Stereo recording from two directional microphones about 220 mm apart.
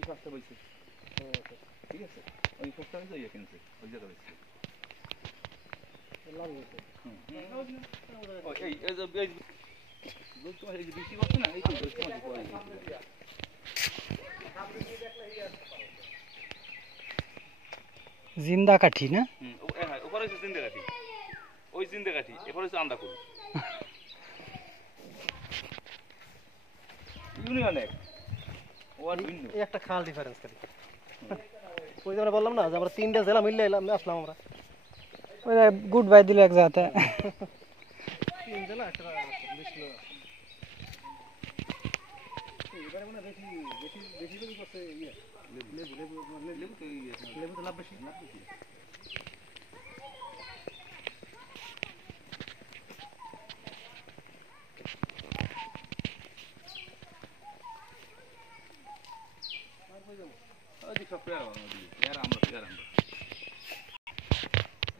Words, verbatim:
সস্তা বলছে ঠিক আছে ওই সস্তা হয়েছে ওই কিনছে ওই জায়গা বেশি লাভ হয়েছে হুম এই এই যে তোমার এই যে বৃষ্টি করছে না এই তো তোমার পরে জিন্দা কাঠি না হুম হ্যাঁ ওপরে আছে জিন্দা কাঠি ওই জিন্দা কাঠি এরপরে আছে আন্দা করি ইউনিয়নে ওয়ার ভিন্ন এই একটা খাল ডিফারেন্স করি ওই যে আমরা বললাম না যে আমরা তিনটা জেলা মিলে এলাম আসলাম আমরা ওই গুড বাই দিলে এক জায়গাতে তিন জেলা একটা মিশলো এবারে মানে বেশি বেশি বেশি বেশি করতে ইয়ে লেবু লেবু লেবু তো ইয়ে লেবু তো লাভ বেশি লাভ বেশি আর কই যাবো ওই সব প্লেয়ার আমরা প্লেয়ার আমরা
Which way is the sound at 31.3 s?
5° left (ahead or behind).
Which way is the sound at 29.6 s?
5° left (ahead or behind).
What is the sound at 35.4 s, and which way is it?
Speech, 20° right (ahead or behind).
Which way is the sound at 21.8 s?
5° left (ahead or behind).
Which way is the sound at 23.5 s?
15° right (ahead or behind).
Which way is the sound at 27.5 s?
Centre (ahead or behind).